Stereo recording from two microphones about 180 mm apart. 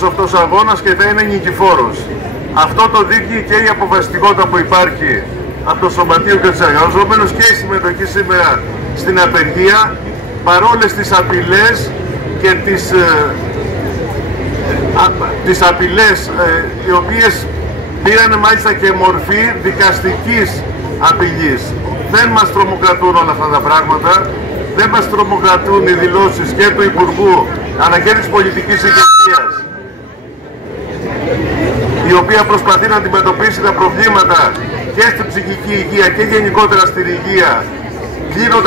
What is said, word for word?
Αυτός ο αγώνας και θα είναι νικηφόρος. Αυτό το δείχνει και η αποφασιστικότητα που υπάρχει από το Σωματείο και τους εργαζόμενους και η συμμετοχή σήμερα στην απεργία, παρόλες τις απειλές και τις, ε, α, τις απειλές ε, οι οποίες πήραν μάλιστα και μορφή δικαστικής απειλής. Δεν μας τρομοκρατούν όλα αυτά τα πράγματα, δεν μας τρομοκρατούν οι δηλώσεις και του Υπουργού αλλά και της πολιτικής ηγεσίας, η οποία προσπαθεί να αντιμετωπίσει τα προβλήματα και στην ψυχική υγεία και γενικότερα στην υγεία,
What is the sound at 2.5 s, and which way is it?
A man's voice, 20° right (ahead or behind).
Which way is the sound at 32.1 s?
20° right (ahead or behind).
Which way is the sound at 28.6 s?
20° right (ahead or behind).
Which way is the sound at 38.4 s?
20° right (ahead or behind).